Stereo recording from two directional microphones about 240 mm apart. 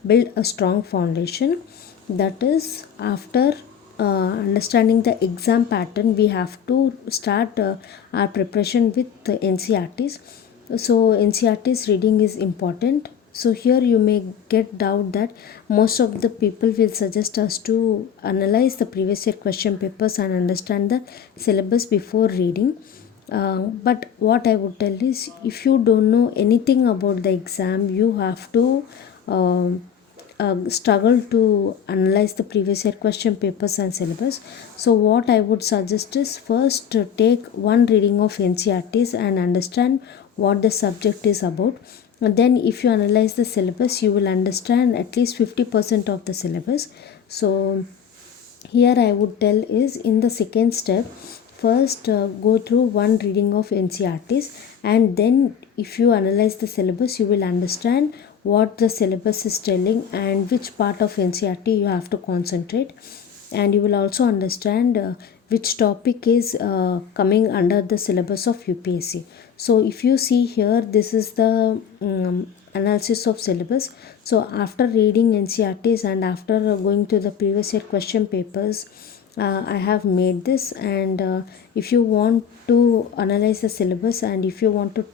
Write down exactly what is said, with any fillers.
build a strong foundation. That is, after uh, understanding the exam pattern, we have to start uh, our preparation with the N C E R Ts. So N C E R Ts reading is important. So here you may get doubt that most of the people will suggest us to analyze the previous year question papers and understand the syllabus before reading. Uh, but what I would tell is, if you don't know anything about the exam, you have to um, uh, struggle to analyze the previous year question papers and syllabus. So what I would suggest is, first uh, take one reading of N C E R Ts and understand what the subject is about. And then if you analyze the syllabus, you will understand at least fifty percent of the syllabus. So here I would tell is, in the second step, first uh, go through one reading of N C E R Ts, and then if you analyze the syllabus, you will understand what the syllabus is telling and which part of N C E R T you have to concentrate, and you will also understand uh, which topic is uh, coming under the syllabus of U P S C. So if you see here, this is the um, analysis of syllabus. So after reading N C E R Ts and after uh, going to the previous year question papers, uh, I have made this. And uh, if you want to analyze the syllabus and if you want to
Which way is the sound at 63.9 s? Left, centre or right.
Left.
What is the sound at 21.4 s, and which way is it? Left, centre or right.
A woman's voice, left.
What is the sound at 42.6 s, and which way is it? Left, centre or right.
A woman's voice, left.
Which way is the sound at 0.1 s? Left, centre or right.
Left.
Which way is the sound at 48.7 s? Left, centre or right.
Left.